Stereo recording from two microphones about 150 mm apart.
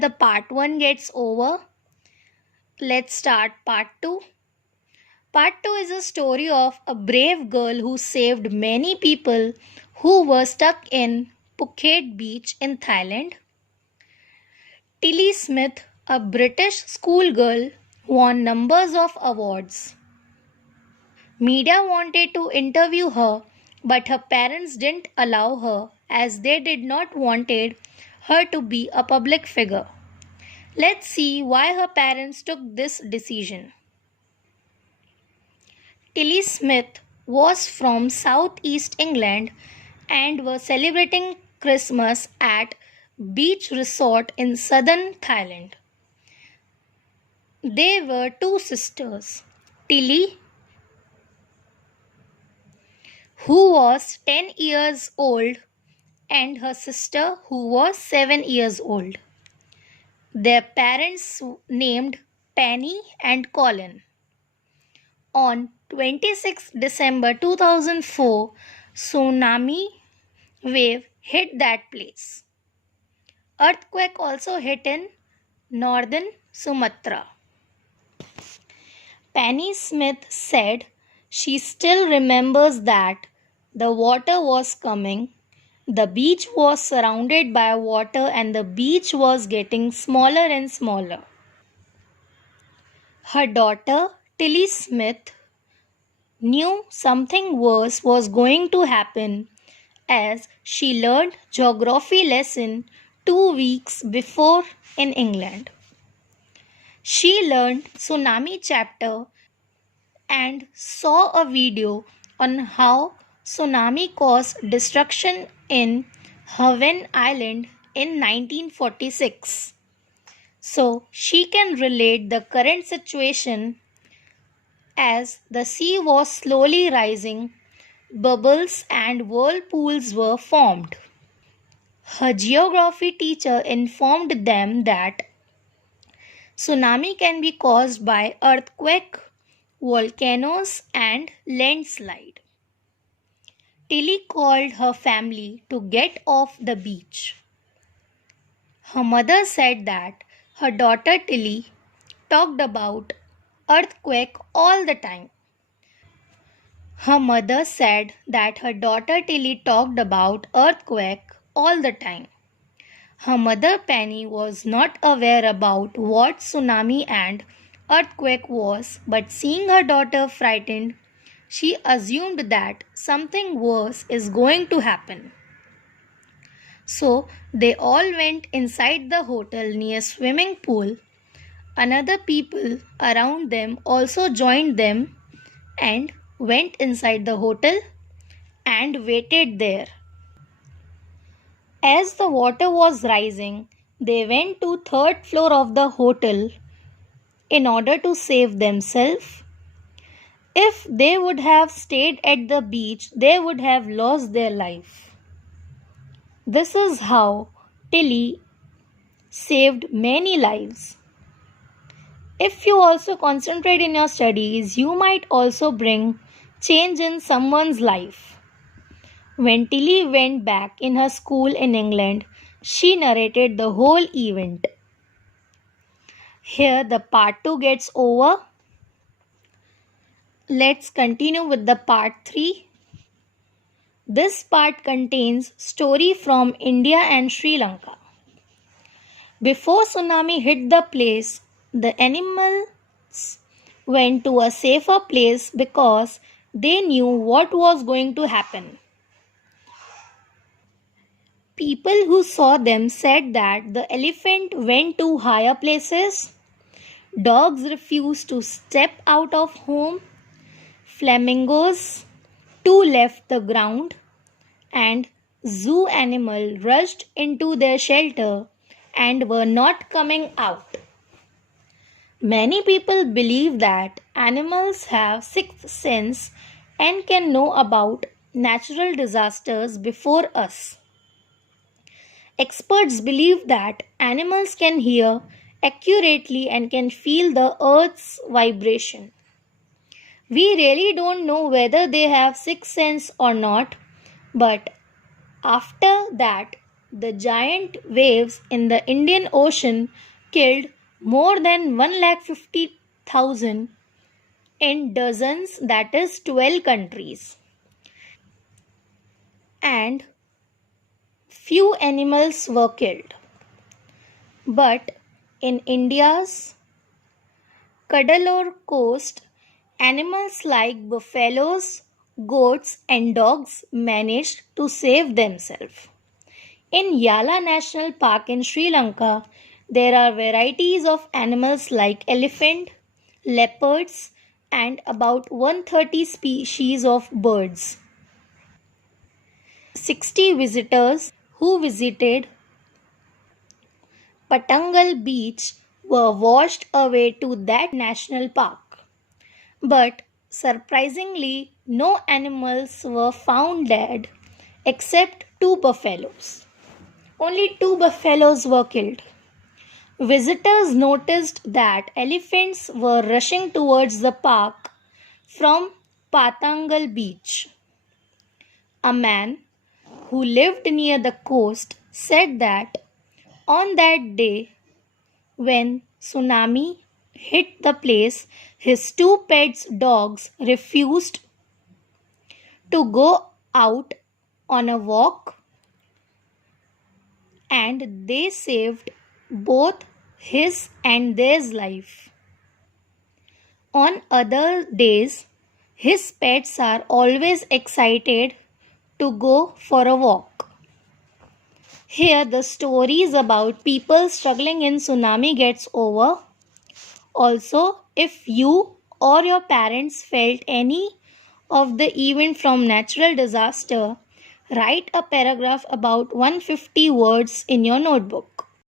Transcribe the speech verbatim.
the part one gets over, let's start part two. Part two is a story of a brave girl who saved many people who were stuck in Phuket Beach in Thailand. Tilly Smith, a British schoolgirl, won numbers of awards. Media wanted to interview her, but her parents didn't allow her as they did not wanted her to be a public figure. Let's see why her parents took this decision. Tilly Smith was from southeast England and was celebrating Christmas at beach resort in southern Thailand. They were two sisters, Tilly, who was ten years old, and her sister, who was seven years old. Their parents named Penny and Colin. On twenty-sixth December two thousand four, tsunami wave hit that place. Earthquake also hit in northern Sumatra. Penny Smith said she still remembers that the water was coming, the beach was surrounded by water and the beach was getting smaller and smaller. Her daughter Tilly Smith knew something worse was going to happen as she learned geography lesson two weeks before in England. She learned tsunami chapter and saw a video on how tsunami caused destruction in Hawaiian Island in nineteen forty-six. So she can relate the current situation as the sea was slowly rising, bubbles and whirlpools were formed. Her geography teacher informed them that tsunami can be caused by earthquake, volcanoes and landslide. Tilly called her family to get off the beach. Her mother said that her daughter Tilly talked about earthquake all the time. Her mother said that her daughter Tilly talked about earthquake all the time. Her mother Penny was not aware about what tsunami and earthquake was, but seeing her daughter frightened, she assumed that something worse is going to happen. So they all went inside the hotel near swimming pool. Another people around them also joined them and went inside the hotel and waited there. As the water was rising, they went to third floor of the hotel in order to save themselves. If they would have stayed at the beach, they would have lost their life. This is how Tilly saved many lives. If you also concentrate in your studies, you might also bring change in someone's life. When Tilly went back in her school in England, she narrated the whole event. Here the part two gets over. Let's continue with the part three. This part contains story from India and Sri Lanka. Before tsunami hit the place, the animals went to a safer place because they knew what was going to happen. People who saw them said that the elephant went to higher places, dogs refused to step out of home, flamingos too left the ground, and zoo animal rushed into their shelter and were not coming out. Many people believe that animals have sixth sense and can know about natural disasters before us. Experts believe that animals can hear accurately and can feel the earth's vibration. We really don't know whether they have sixth sense or not, but after that, the giant waves in the Indian Ocean killed more than one lakh fifty thousand in dozens, that is twelve countries. And few animals were killed. But in India's Cuddalore coast, animals like buffaloes, goats and dogs managed to save themselves. In Yala National Park in Sri Lanka, there are varieties of animals like elephant, leopards and about one hundred thirty species of birds. sixty visitors who visited Patangal beach were washed away to that national park. But surprisingly, no animals were found dead except two buffaloes. Only two buffaloes were killed. Visitors noticed that elephants were rushing towards the park from Patangal beach. A man who lived near the coast said that on that day when tsunami hit the place, his two pet dogs refused to go out on a walk and they saved both his and their life. On other days, his pets are always excited to go for a walk. Here the stories about people struggling in tsunami gets over. Also, if you or your parents felt any of the event from natural disaster, write a paragraph about one hundred fifty words in your notebook.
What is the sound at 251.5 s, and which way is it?
A woman's voice, 55° left (ahead or behind).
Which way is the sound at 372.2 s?
55° left (ahead or behind).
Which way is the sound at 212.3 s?
45° left (ahead or behind).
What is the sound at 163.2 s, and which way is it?
A woman's voice, 60° left (ahead or behind).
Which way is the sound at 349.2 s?
50° left (ahead or behind).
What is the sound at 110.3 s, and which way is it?
Speech, 50° left (ahead or behind).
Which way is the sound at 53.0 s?
60° left (ahead or behind).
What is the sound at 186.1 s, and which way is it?
A woman's voice, 60° left (ahead or behind).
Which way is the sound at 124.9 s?
60° left (ahead or behind).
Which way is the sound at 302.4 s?
45° left (ahead or behind).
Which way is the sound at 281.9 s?
50° left (ahead or behind).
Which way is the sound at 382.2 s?
50° left (ahead or behind).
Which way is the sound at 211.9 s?
45° left (ahead or behind).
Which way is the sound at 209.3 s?
45° left (ahead or behind).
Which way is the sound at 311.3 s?
50° left (ahead or behind).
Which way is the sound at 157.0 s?
55° left (ahead or behind).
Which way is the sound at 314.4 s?
50° left (ahead or behind).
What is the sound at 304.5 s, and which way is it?
Speech, 50° left (ahead or behind).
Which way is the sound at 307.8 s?
50° left (ahead or behind).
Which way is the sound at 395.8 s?
60° left (ahead or behind).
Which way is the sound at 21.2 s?
55° left (ahead or behind).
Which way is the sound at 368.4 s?
50° left (ahead or behind).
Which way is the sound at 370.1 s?
50° left (ahead or behind).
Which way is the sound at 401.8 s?
50° left (ahead or behind).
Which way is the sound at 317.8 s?
60° left (ahead or behind).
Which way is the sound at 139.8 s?
55° left (ahead or behind).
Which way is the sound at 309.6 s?
60° left (ahead or behind).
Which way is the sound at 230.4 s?
55° left (ahead or behind).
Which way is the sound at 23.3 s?
55° left (ahead or behind).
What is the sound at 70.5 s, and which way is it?
A woman's voice, 55° left (ahead or behind).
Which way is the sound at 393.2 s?
55° left (ahead or behind).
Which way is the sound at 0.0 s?
60° left (ahead or behind).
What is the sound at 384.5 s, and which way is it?
A woman's voice, 50° left (ahead or behind).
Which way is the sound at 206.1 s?
50° left (ahead or behind).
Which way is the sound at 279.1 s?
50° left (ahead or behind).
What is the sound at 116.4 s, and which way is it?
A woman's voice, 50° left (ahead or behind).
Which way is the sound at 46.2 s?
60° left (ahead or behind).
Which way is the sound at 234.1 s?
45° left (ahead or behind).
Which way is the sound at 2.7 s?
60° left (ahead or behind).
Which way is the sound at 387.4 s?
50° left (ahead or behind).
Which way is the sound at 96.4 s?
50° left (ahead or behind).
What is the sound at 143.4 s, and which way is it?
A woman's voice, 55° left (ahead or behind).